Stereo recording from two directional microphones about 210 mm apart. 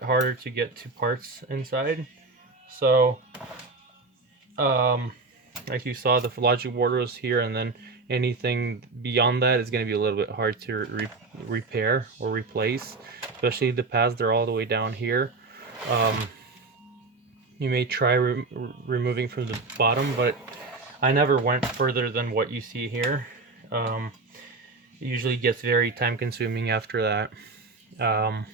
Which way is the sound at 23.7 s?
45° right (ahead or behind).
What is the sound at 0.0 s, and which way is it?
Speech, 45° right (ahead or behind).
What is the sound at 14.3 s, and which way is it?
Speech, 50° right (ahead or behind).